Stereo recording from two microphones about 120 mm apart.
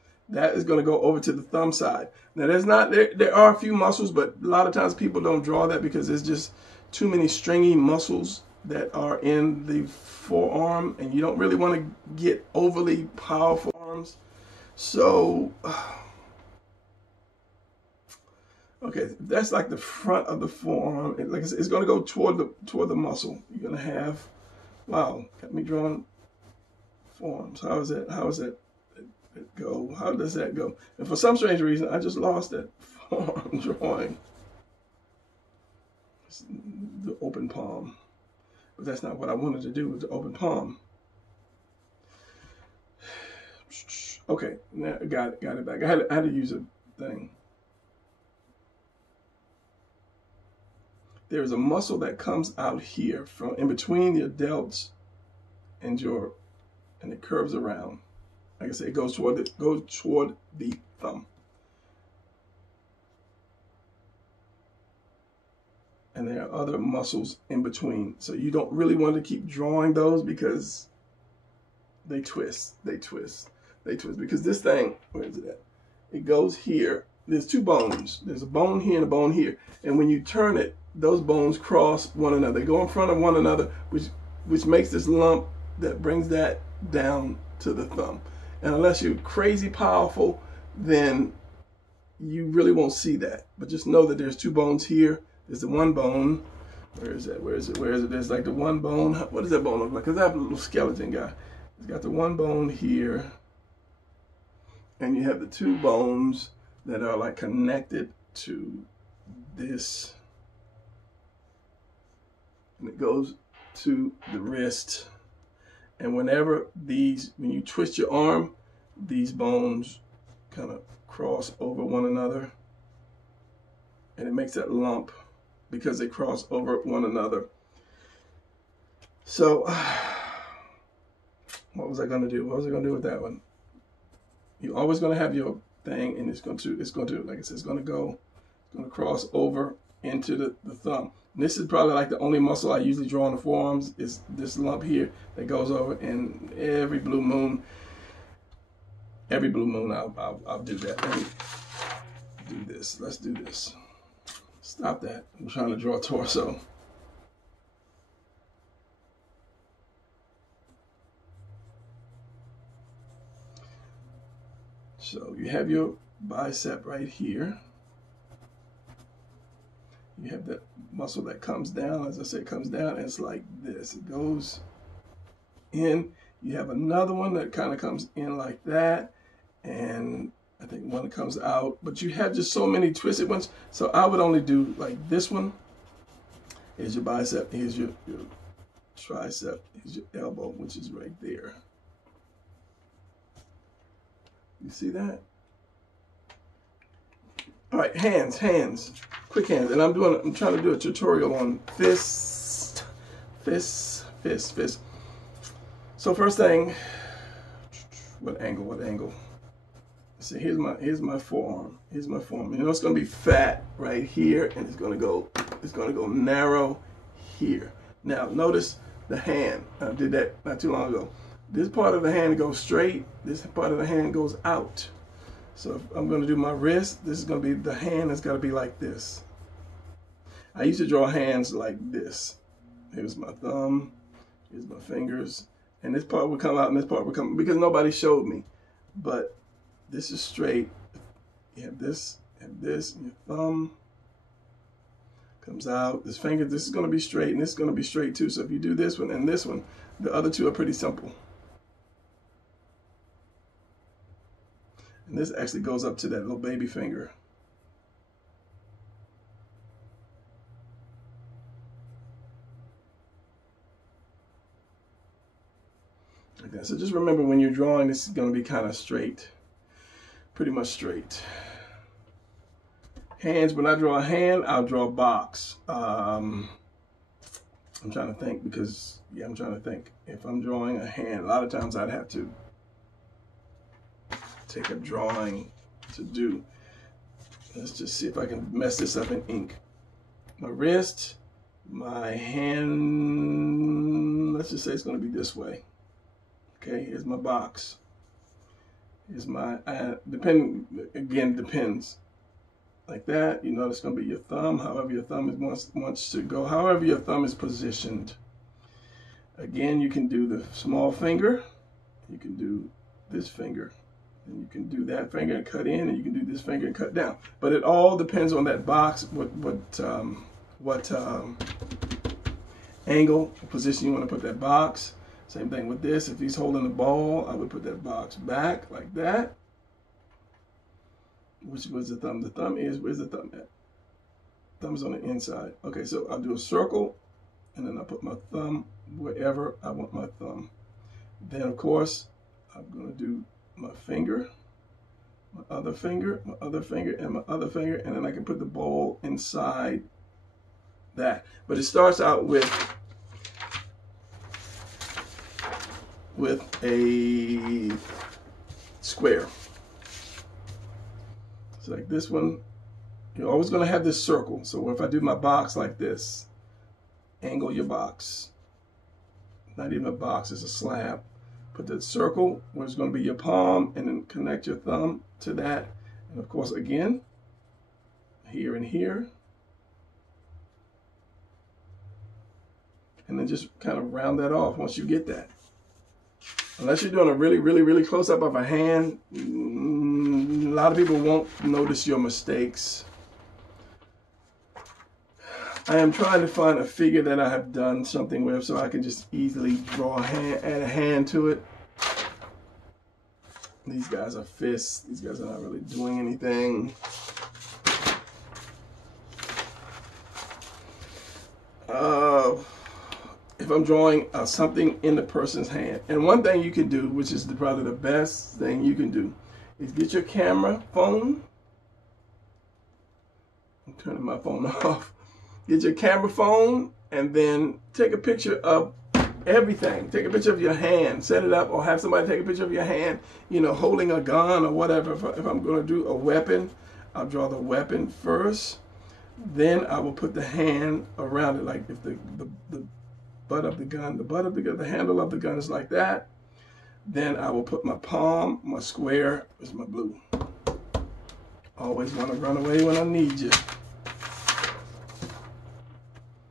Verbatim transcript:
That is going to go over to the thumb side. Now, there's not there, there are a few muscles, but a lot of times people don't draw that because there's just too many stringy muscles that are in the forearm, and you don't really want to get overly powerful arms. So, okay, that's like the front of the forearm. It, like I said, it's going to go toward the toward the muscle. You're going to have, wow, got me drawing forearms. How is that? How is that? Go? How does that go? And for some strange reason, I just lost that forearm drawing. It's the open palm. But that's not what I wanted to do with the open palm. Okay, now got it, got it back. I had, I had to use a thing. There's a muscle that comes out here from in between your delts and your, and it curves around. Like I said, it goes toward the, goes toward the thumb. And there are other muscles in between. So you don't really want to keep drawing those because they twist, they twist, they twist. Because this thing, where is it at? It goes here. There's two bones. There's a bone here and a bone here. And when you turn it, those bones cross one another. They go in front of one another, which, which makes this lump that brings that down to the thumb. And unless you're crazy powerful, then you really won't see that. But just know that there's two bones here. There's the one bone. Where is that? Where is it? Where is it? There's like the one bone. What does that bone look like? Because I have a little skeleton guy. It's got the one bone here. And you have the two bones that are like connected to this. And it goes to the wrist. And whenever these, when you twist your arm, these bones kind of cross over one another. And it makes that lump because they cross over one another. So, what was I going to do? What was I going to do with that one? You're always going to have your thing, and it's going to, it's going to, like I said, it's going to go, it's going to cross over into the, the thumb. And this is probably like the only muscle I usually draw on the forearms is this lump here that goes over, and every blue moon, every blue moon I'll, I'll, I'll do that. Let me do this. Let's do this. Stop that. I'm trying to draw a torso. So you have your bicep right here. You have that muscle that comes down. As I said, it comes down, and it's like this. It goes in. You have another one that kind of comes in like that, and I think one comes out. But you have just so many twisted ones. So I would only do like this one. Here's your bicep. Here's your, your tricep. Here's your elbow, which is right there. You see that? All right, hands, hands, quick hands. And I'm doing, I'm trying to do a tutorial on fist, fist, fist, fist. So first thing, what angle, what angle? So here's my, here's my forearm. Here's my forearm. You know, it's going to be fat right here, and it's going to go, it's going to go narrow here. Now notice the hand. I did that not too long ago. This part of the hand goes straight. This part of the hand goes out. So if I'm going to do my wrist, this is going to be, the hand has got to be like this. I used to draw hands like this. Here's my thumb. Here's my fingers. And this part would come out and this part would come, because nobody showed me. But this is straight. You have this, you have this, and your thumb. Comes out, this finger, this is going to be straight, and this is going to be straight too. So if you do this one and this one, the other two are pretty simple. And this actually goes up to that little baby finger. Like that. So just remember when you're drawing, this is going to be kind of straight. Pretty much straight. Hands, when I draw a hand, I'll draw a box. Um, I'm trying to think because, yeah, I'm trying to think. If I'm drawing a hand, a lot of times I'd have to take a drawing to do. Let's just see if I can mess this up in ink. My wrist, my hand, let's just say it's going to be this way. Okay, here's my box. Here's my, uh, depending, again, depends. Like that, you know, it's going to be your thumb, however your thumb is wants, wants to go, however your thumb is positioned. Again, you can do the small finger, you can do this finger, and you can do that finger and cut in, and you can do this finger and cut down. But it all depends on that box, what what um, what um, angle, position you want to put that box. Same thing with this. If he's holding the ball, I would put that box back like that. Which was the thumb? The thumb is, where's the thumb at? Thumb's on the inside. Okay, so I'll do a circle, and then I'll put my thumb wherever I want my thumb. Then, of course, I'm going to do my finger, my other finger, my other finger, and my other finger, and then I can put the ball inside that. But it starts out with, with a square. So like this one, you're always going to have this circle. So if I do my box like this, angle your box. Not even a box, it's a slab. Put that circle where it's going to be your palm, and then connect your thumb to that. And of course, again, here and here. And then just kind of round that off once you get that. Unless you're doing a really, really, really close up of a hand, a lot of people won't notice your mistakes. I am trying to find a figure that I have done something with so I can just easily draw a hand, add a hand to it. These guys are fists. These guys are not really doing anything. Uh, if I'm drawing uh, something in the person's hand. And one thing you can do, which is the, probably the best thing you can do, is get your camera phone. I'm turning my phone off. Get your camera phone and then take a picture of everything. Take a picture of your hand, set it up, or have somebody take a picture of your hand, you know, holding a gun or whatever. If, I, if I'm going to do a weapon, I'll draw the weapon first. Then I will put the hand around it, like if the, the, the butt of the gun, the butt of the gun, the handle of the gun is like that. Then I will put my palm, my square is my blue. Always want to run away when I need you.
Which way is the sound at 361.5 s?
5° left (ahead or behind).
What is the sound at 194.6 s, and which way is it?
Speech, 20° right (ahead or behind).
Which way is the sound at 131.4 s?
Centre (ahead or behind).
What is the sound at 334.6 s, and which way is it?
Speech, 10° left (ahead or behind).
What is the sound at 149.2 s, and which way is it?
Speech, 5° left (ahead or behind).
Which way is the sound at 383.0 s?
5° left (ahead or behind).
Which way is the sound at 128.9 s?
5° left (ahead or behind).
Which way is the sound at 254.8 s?
Centre (ahead or behind).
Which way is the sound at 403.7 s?
5° right (ahead or behind).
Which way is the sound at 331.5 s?
10° left (ahead or behind).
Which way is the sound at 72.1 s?
5° right (ahead or behind).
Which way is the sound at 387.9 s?
10° right (ahead or behind).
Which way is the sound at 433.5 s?
Centre (ahead or behind).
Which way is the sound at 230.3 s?
Centre (ahead or behind).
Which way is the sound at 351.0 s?
Centre (ahead or behind).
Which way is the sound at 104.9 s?
5° right (ahead or behind).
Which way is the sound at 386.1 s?
5° right (ahead or behind).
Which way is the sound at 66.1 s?
5° left (ahead or behind).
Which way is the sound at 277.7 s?
10° left (ahead or behind).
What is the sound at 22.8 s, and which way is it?
Speech, 5° left (ahead or behind).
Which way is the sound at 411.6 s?
Centre (ahead or behind).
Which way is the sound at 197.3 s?
Centre (ahead or behind).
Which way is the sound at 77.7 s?
Centre (ahead or behind).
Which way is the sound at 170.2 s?
Centre (ahead or behind).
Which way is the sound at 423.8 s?
15° right (ahead or behind).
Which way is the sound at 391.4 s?
5° right (ahead or behind).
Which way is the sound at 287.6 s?
5° left (ahead or behind).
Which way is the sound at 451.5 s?
15° left (ahead or behind).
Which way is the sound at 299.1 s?
10° left (ahead or behind).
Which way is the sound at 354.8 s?
10° right (ahead or behind).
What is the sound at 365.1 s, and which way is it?
Speech, 5° left (ahead or behind).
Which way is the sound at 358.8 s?
Centre (ahead or behind).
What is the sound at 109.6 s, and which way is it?
Speech, 5° left (ahead or behind).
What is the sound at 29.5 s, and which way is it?
Speech, 5° left (ahead or behind).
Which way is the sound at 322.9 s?
15° left (ahead or behind).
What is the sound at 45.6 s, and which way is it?
Speech, centre (ahead or behind).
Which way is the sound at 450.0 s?
10° right (ahead or behind).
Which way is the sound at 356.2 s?
Centre (ahead or behind).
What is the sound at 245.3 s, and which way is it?
Speech, centre (ahead or behind).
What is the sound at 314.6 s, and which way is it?
Speech, 5° left (ahead or behind).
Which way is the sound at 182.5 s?
Centre (ahead or behind).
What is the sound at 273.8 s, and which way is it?
Speech, 10° left (ahead or behind).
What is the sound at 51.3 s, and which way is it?
Speech, 5° left (ahead or behind).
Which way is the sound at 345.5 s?
5° left (ahead or behind).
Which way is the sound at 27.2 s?
5° left (ahead or behind).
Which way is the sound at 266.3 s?
5° right (ahead or behind).